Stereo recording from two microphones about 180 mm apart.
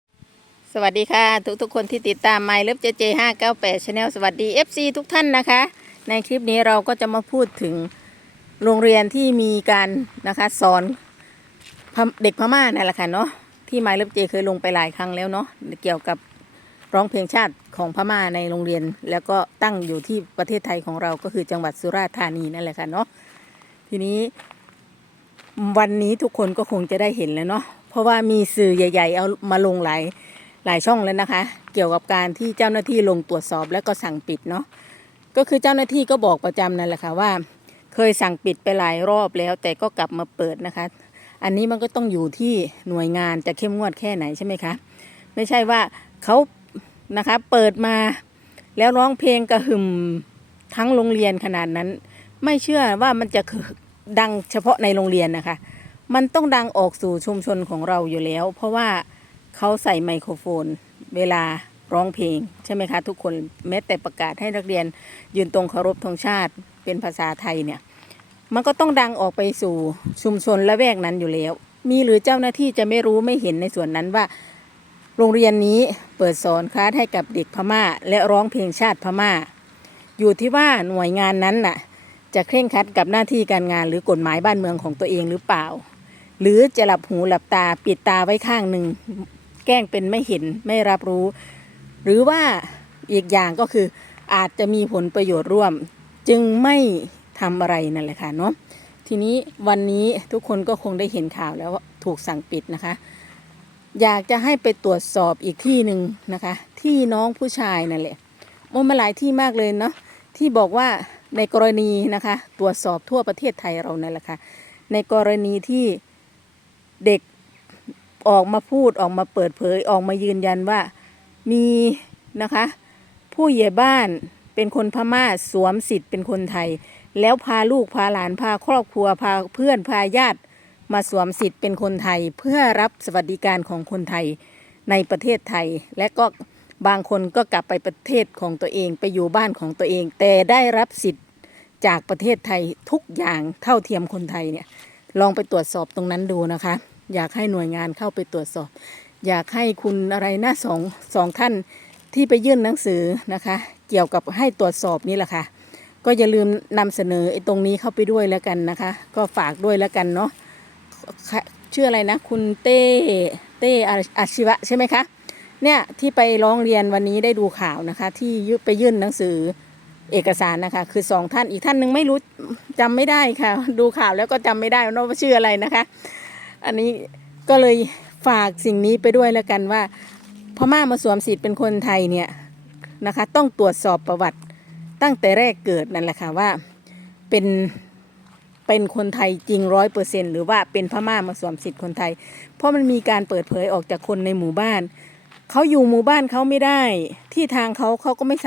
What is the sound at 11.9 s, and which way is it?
A woman's voice, 20° left (ahead or behind).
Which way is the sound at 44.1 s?
15° left (ahead or behind).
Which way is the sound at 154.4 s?
20° left (ahead or behind).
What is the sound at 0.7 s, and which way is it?
A woman's voice, centre (ahead or behind).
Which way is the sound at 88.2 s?
15° left (ahead or behind).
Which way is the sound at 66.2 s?
10° left (ahead or behind).